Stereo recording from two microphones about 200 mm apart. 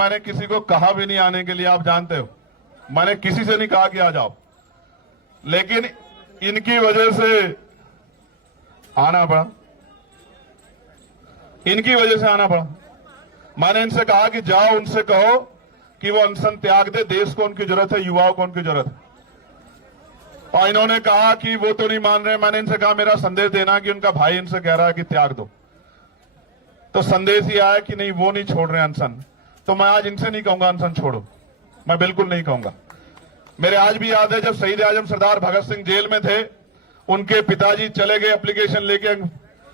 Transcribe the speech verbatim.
मैंने किसी को कहा भी नहीं आने के लिए, आप जानते हो, मैंने किसी से नहीं कहा कि आ जाओ, लेकिन इनकी वजह से आना पड़ा, इनकी वजह से आना पड़ा। मैंने इनसे कहा कि जाओ उनसे कहो कि वो अनशन त्याग दे, देश को उनकी जरूरत है, युवाओं को उनकी जरूरत है। और इन्होंने कहा कि वो तो नहीं मान रहे। मैंने इनसे कहा मेरा संदेश देना कि उनका भाई इनसे कह रहा है कि त्याग दो, तो संदेश ही आया कि नहीं वो नहीं छोड़ रहे अनशन। तो मैं आज इनसे नहीं कहूंगा अनशन छोड़ो, मैं बिल्कुल नहीं कहूंगा। मेरे आज भी याद है जब शहीद आजम सरदार भगत सिंह जेल में थे, उनके पिताजी चले गए एप्लीकेशन लेके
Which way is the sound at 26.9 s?
55° right (ahead or behind).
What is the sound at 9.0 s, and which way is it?
Speech, 55° right (ahead or behind).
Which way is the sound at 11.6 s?
55° right (ahead or behind).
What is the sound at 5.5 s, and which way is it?
Speech, 55° right (ahead or behind).